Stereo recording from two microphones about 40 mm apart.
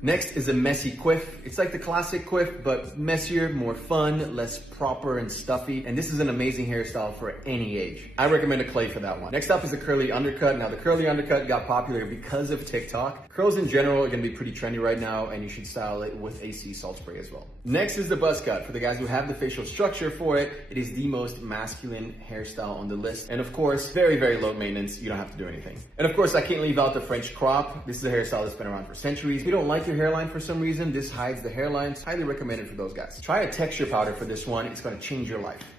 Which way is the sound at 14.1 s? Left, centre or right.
Left.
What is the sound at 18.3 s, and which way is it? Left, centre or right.
Speech, left.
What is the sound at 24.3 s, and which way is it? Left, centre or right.
A man's voice, centre.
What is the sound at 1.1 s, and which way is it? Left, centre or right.
A man's voice, left.